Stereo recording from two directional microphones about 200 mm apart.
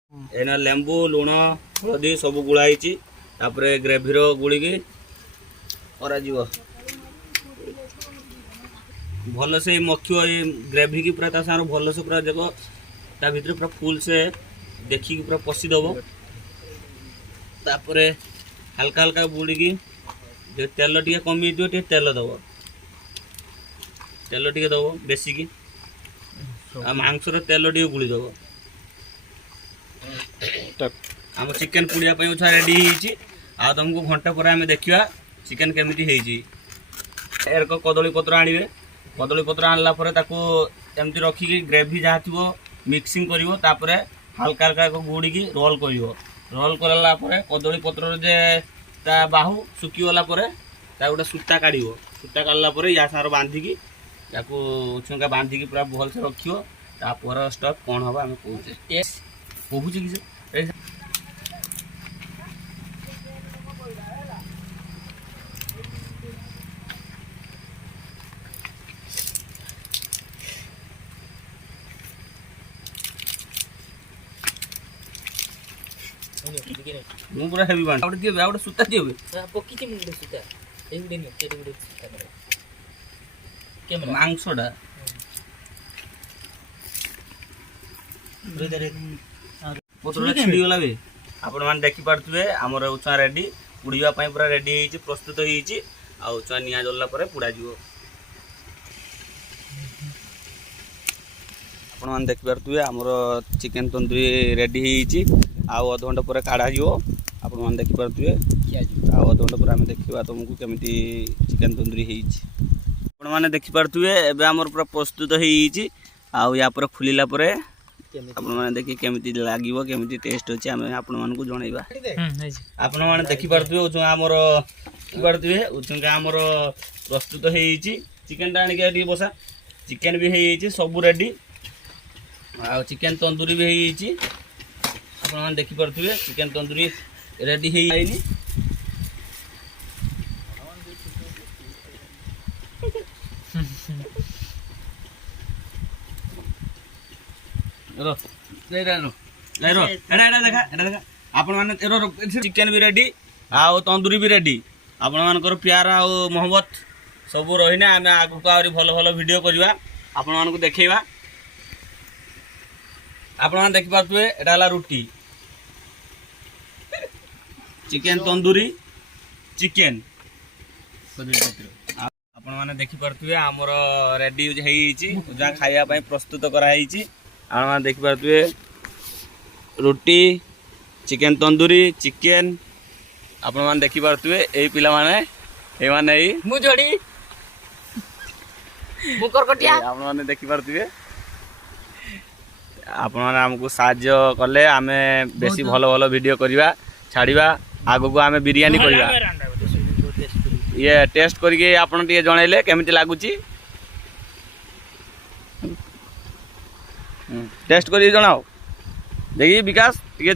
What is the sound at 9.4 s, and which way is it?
A man's voice, 45° right (ahead or behind).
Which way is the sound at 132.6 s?
45° right (ahead or behind).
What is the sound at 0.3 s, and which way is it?
A man's voice, 55° right (ahead or behind).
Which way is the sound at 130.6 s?
45° right (ahead or behind).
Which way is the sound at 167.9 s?
45° right (ahead or behind).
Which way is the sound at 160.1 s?
20° right (ahead or behind).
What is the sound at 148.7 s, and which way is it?
Speech, 50° right (ahead or behind).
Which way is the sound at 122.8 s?
55° right (ahead or behind).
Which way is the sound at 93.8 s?
15° right (ahead or behind).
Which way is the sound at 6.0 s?
10° right (ahead or behind).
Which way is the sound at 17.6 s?
45° right (ahead or behind).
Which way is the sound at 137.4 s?
60° right (ahead or behind).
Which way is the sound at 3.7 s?
55° right (ahead or behind).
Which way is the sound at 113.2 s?
Centre (ahead or behind).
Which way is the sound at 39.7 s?
60° right (ahead or behind).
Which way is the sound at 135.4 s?
50° right (ahead or behind).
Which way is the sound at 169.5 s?
55° right (ahead or behind).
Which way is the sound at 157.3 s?
60° right (ahead or behind).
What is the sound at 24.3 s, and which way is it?
Speech, 40° right (ahead or behind).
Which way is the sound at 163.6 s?
55° right (ahead or behind).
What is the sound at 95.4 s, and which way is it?
Speech, centre (ahead or behind).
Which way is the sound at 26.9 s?
45° right (ahead or behind).